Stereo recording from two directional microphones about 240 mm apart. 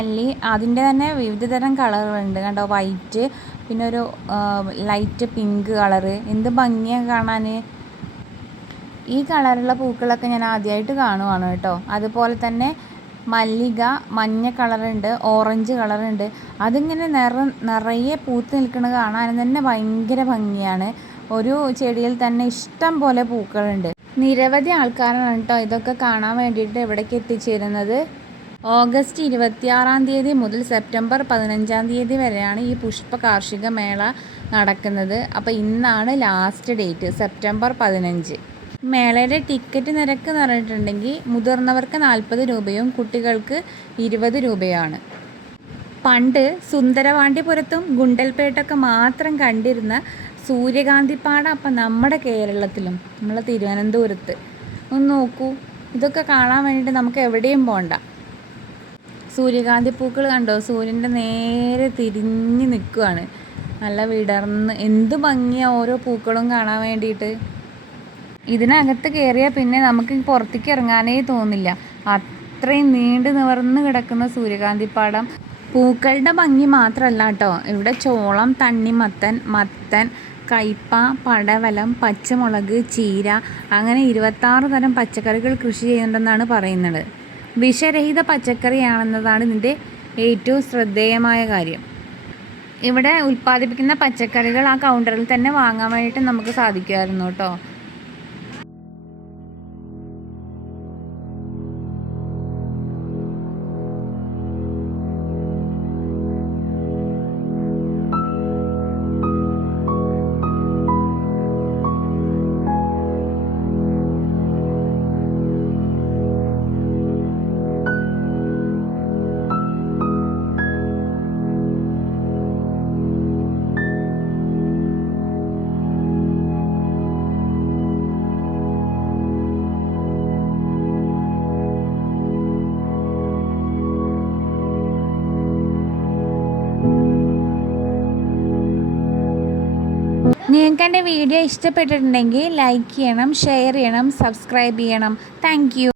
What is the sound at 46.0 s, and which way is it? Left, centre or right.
A woman's voice, right.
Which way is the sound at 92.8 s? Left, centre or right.
Centre.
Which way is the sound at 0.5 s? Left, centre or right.
Centre.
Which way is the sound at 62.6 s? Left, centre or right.
Right.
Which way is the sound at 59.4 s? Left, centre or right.
Right.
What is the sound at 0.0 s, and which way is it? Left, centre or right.
A woman's voice, centre.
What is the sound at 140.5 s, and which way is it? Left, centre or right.
A woman's voice, right.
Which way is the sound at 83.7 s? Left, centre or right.
Centre.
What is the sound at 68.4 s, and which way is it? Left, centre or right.
A woman's voice, centre.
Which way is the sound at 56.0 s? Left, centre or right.
Centre.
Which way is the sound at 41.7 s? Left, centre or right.
Right.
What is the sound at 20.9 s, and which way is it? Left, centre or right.
A woman's voice, centre.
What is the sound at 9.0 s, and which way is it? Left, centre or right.
A woman's voice, centre.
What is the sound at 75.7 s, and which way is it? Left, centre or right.
A woman's voice, right.